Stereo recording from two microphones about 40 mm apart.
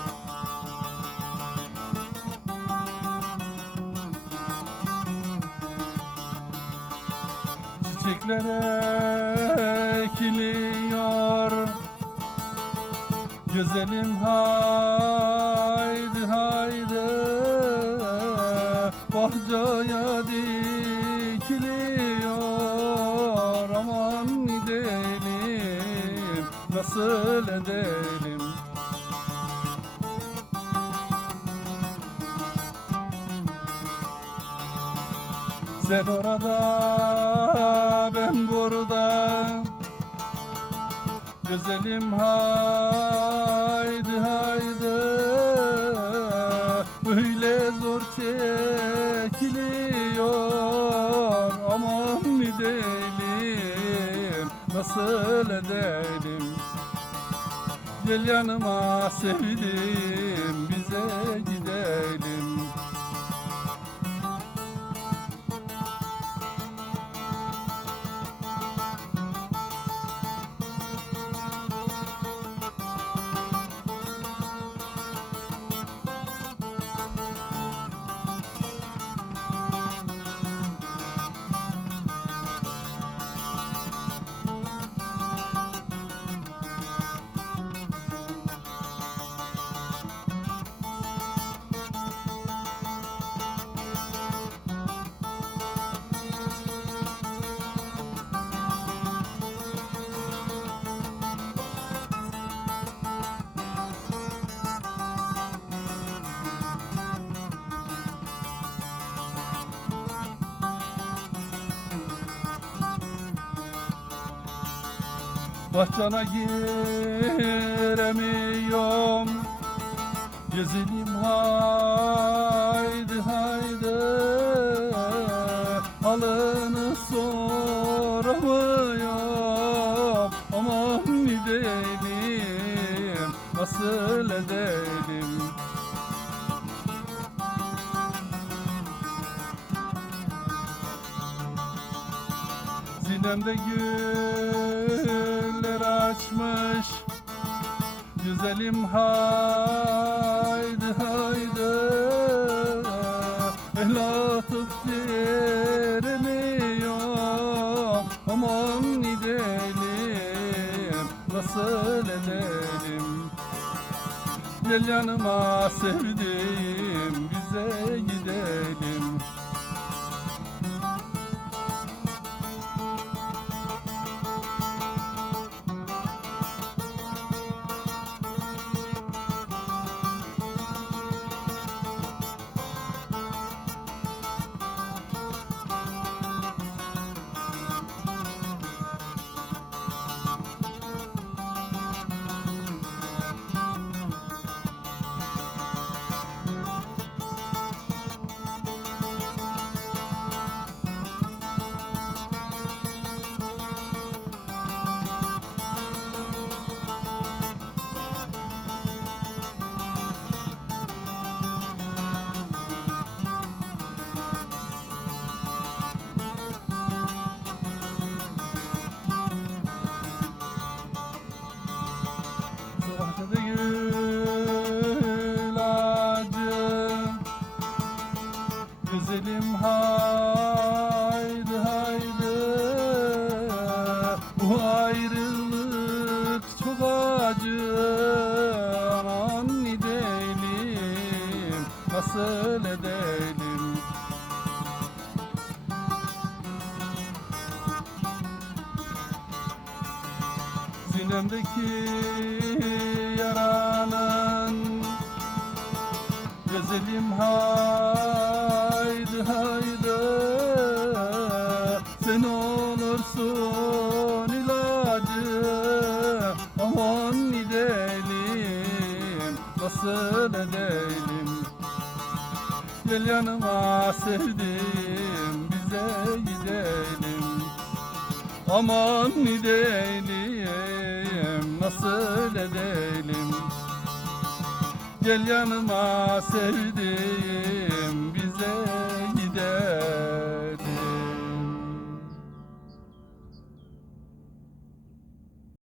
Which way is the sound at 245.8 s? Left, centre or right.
Centre.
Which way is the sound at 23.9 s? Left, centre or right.
Left.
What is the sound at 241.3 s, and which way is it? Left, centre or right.
Music, left.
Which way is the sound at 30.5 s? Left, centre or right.
Centre.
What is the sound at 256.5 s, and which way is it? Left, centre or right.
Music, left.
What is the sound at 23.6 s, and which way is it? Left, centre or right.
Music, left.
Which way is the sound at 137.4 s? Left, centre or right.
Centre.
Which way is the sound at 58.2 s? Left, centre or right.
Left.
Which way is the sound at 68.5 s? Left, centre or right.
Centre.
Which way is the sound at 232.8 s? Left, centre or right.
Left.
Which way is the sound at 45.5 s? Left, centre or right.
Left.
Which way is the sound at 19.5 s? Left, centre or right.
Left.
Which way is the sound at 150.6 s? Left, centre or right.
Left.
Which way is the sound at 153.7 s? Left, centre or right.
Left.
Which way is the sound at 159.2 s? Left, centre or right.
Left.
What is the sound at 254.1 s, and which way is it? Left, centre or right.
Music, left.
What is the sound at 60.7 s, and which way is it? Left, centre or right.
Music, left.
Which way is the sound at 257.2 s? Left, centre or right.
Left.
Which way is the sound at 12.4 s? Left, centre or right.
Centre.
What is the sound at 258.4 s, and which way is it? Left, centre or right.
Music, left.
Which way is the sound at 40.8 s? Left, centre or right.
Left.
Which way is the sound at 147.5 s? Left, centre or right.
Centre.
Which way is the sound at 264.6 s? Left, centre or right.
Left.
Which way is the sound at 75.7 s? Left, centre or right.
Centre.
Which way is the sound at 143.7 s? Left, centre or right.
Left.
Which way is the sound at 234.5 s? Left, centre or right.
Left.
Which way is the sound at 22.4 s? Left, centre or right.
Left.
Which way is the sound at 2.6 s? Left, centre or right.
Centre.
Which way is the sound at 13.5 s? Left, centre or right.
Left.